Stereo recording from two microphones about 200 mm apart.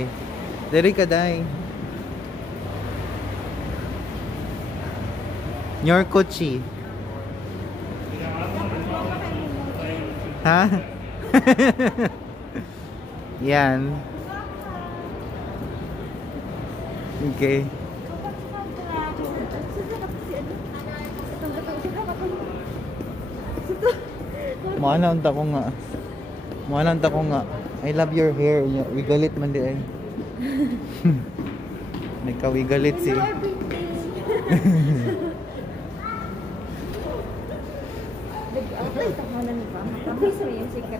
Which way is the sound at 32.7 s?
5° left (ahead or behind).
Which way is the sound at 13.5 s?
Centre (ahead or behind).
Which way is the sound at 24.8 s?
10° right (ahead or behind).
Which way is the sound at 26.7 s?
5° right (ahead or behind).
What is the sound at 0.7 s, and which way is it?
Speech, 10° left (ahead or behind).